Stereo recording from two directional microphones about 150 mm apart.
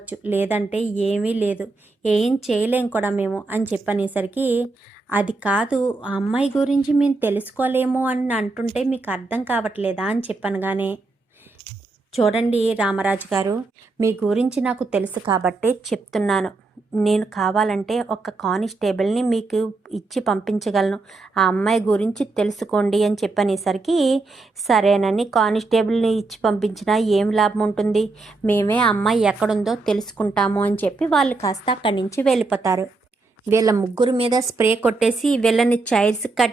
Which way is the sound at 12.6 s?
5° right (ahead or behind).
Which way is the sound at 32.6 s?
20° right (ahead or behind).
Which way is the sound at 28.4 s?
15° left (ahead or behind).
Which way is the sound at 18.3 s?
Centre (ahead or behind).